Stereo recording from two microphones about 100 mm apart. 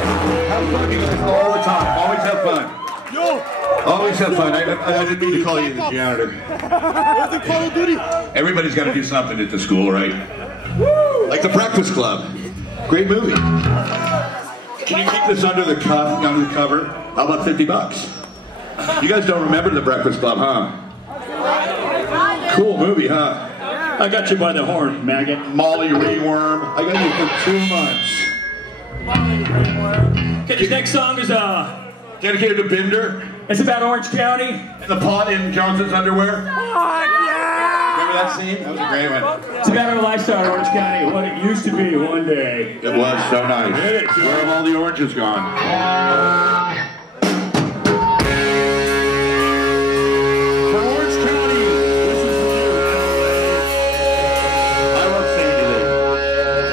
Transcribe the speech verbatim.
Have fun, you guys, all the time. Always have fun. Yo! Always have fun. I, I, I didn't mean to call you the janitor. What's the Call of Duty? Everybody's got to do something at the school, right? Woo! Like The Breakfast Club. Great movie. Can you keep this under the cuff, under the cover? How about fifty bucks? You guys don't remember The Breakfast Club, huh? Cool movie, huh? I got you by the horn, maggot. Molly Ringworm. I got you for two months. Molly Ringworm. Okay, this next song is uh, dedicated to Binder. It's about Orange County. And the pot in Johnson's underwear. Oh, yeah! Remember that scene? That was a great one. It's about our lifestyle in Orange County, what it used to be one day. It was so nice. Where have all the oranges gone?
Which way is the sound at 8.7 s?
15° right (ahead or behind).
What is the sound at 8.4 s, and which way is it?
A man's voice, 40° right (ahead or behind).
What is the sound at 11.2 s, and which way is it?
A man's voice, 35° right (ahead or behind).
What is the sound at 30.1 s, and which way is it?
A man's voice, 45° right (ahead or behind).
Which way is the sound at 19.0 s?
45° right (ahead or behind).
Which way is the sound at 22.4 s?
45° right (ahead or behind).